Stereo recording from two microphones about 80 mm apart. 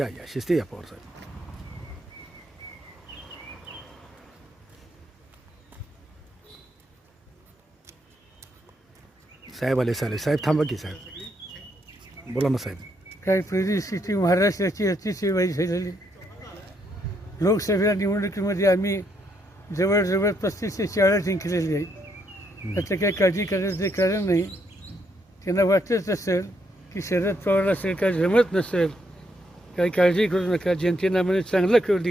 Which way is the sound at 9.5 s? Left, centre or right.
Centre.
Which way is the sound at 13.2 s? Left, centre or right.
Left.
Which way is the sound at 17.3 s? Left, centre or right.
Left.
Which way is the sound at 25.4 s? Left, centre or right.
Left.